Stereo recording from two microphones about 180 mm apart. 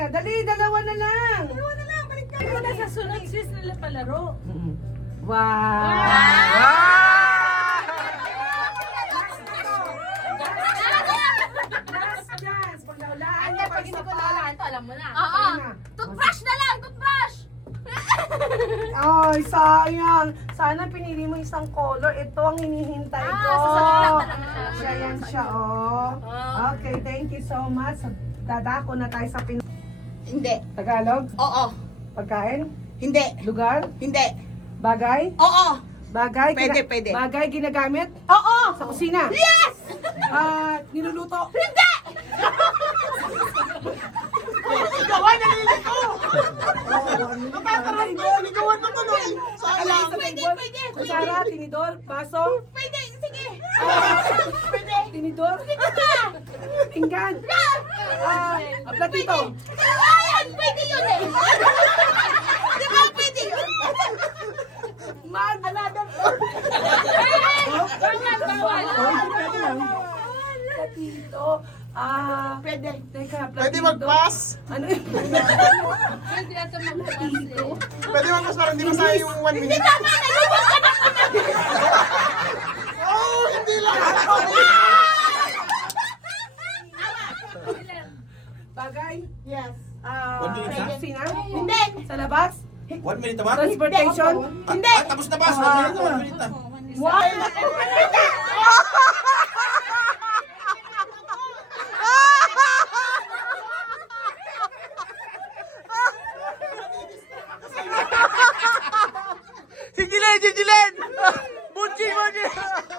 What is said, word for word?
Dali, dalawa na lang. Dalawa na lang, balik ka. Ano na sa sunod sis nila palaro? Mm-hmm. Wow! Wow! Last chance. Pag naulaan niya, pag hindi ko naulaan to, alam mo na. Oo. Toothbrush na lang, toothbrush! Ay, sayang. Sana pinili mo isang color. Ito ang hinihintay ko. Ah, sasagot lang talaga siya. Siya yan siya, oh. Okay, thank you so much. Dadako na tayo sa Pinoy. Hindi. Tagalog? Oo. Pagkain? Hindi. Lugar? Hindi. Bagay? Oo. Bagay? Pwede, pwede. Bagay ginagamit? Oo. Sa kusina? Yes! Ah, niluluto? Hindi! Gawa na niluluto! Mapaparahin ko, ligawan mo tuloy! Sayang! Pwede, pwede! Kutsara, tinidor, baso? Pwede, sige! Pwede! Tinidor? Sige ka! Pinggan? Ah, platito? Ayan, pwede yun eh! Di ba pwede yun? Man, another one! Bawal, bawal! Platito. Ah, pwede. Teka, pwede mag-pass? Ano yun? Pwede ata mag-pass. Pwede mag-pass para hindi masaya yung one minute. Hindi tama na! Lubos ka na! Oh, hindi lang! Bagay? Yes. Ah, sa kusina? Hindi! Sa labas? One minute naman? Transportation? Hindi! Tapos na ba? One minute na, one minute na. One minute na! Si Jilen! Si Jilen! Bunchi! Bunchi!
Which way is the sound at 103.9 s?
25° left (ahead or behind).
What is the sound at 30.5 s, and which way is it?
A woman's voice, centre (ahead or behind).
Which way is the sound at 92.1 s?
Centre (ahead or behind).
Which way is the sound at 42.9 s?
25° right (ahead or behind).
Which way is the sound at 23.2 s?
5° left (ahead or behind).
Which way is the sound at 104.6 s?
25° left (ahead or behind).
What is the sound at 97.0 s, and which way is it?
A woman's voice, centre (ahead or behind).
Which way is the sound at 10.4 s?
65° right (ahead or behind).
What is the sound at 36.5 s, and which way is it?
A woman's voice, 70° left (ahead or behind).